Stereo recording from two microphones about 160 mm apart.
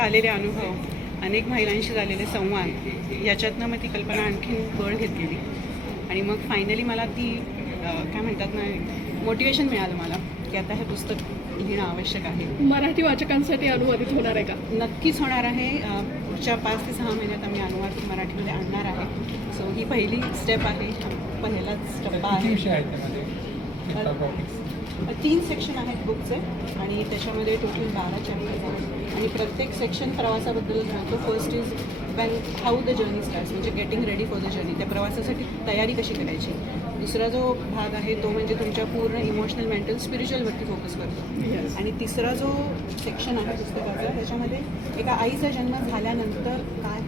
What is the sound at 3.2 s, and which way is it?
Speech, 15° right (ahead or behind).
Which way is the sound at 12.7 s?
90° right.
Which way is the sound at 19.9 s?
25° right (ahead or behind).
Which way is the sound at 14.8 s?
20° right (ahead or behind).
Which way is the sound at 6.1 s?
15° right (ahead or behind).